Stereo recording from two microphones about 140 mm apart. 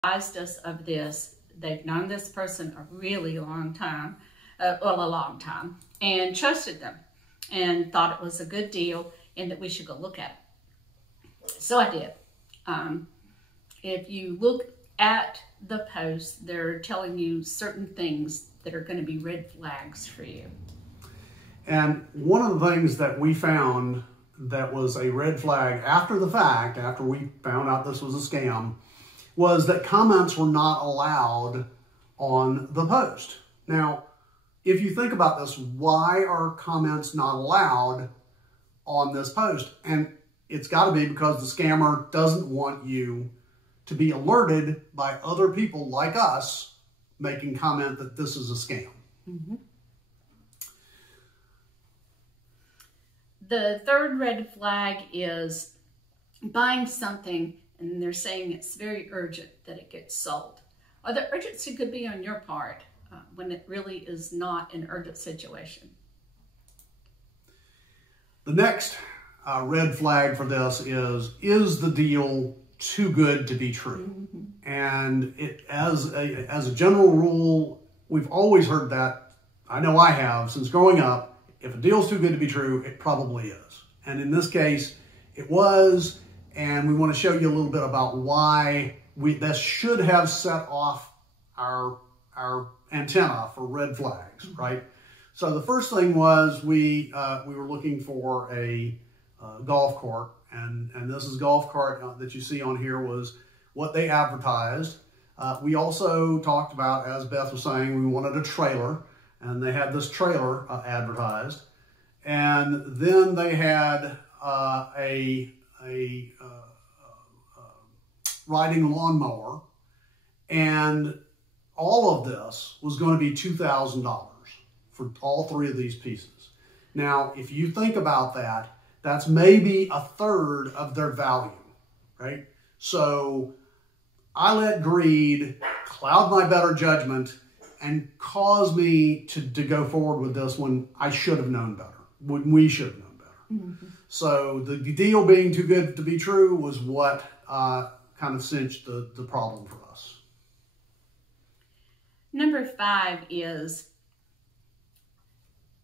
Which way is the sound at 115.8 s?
20° right (ahead or behind).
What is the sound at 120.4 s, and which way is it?
Speech, 20° right (ahead or behind).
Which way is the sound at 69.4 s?
15° right (ahead or behind).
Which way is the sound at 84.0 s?
15° right (ahead or behind).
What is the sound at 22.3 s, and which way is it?
Speech, 20° right (ahead or behind).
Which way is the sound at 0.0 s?
5° left (ahead or behind).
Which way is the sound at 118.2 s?
20° right (ahead or behind).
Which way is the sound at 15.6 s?
5° left (ahead or behind).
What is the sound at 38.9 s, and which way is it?
Speech, 20° right (ahead or behind).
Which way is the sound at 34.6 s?
20° right (ahead or behind).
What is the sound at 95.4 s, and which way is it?
Speech, 20° right (ahead or behind).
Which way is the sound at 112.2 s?
20° right (ahead or behind).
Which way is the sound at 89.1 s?
20° right (ahead or behind).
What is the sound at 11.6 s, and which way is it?
A woman's voice, 5° left (ahead or behind).